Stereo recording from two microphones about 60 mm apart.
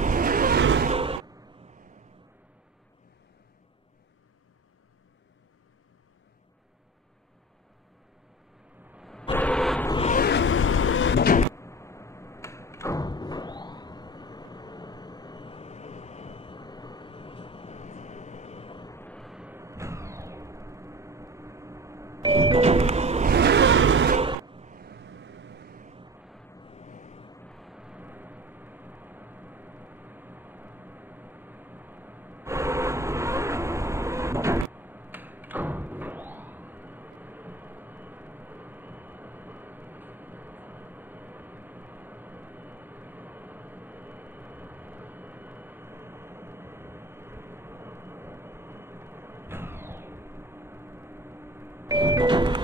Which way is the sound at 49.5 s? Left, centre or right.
Right.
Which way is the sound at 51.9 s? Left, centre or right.
Right.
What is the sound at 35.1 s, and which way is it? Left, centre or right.
Thump, right.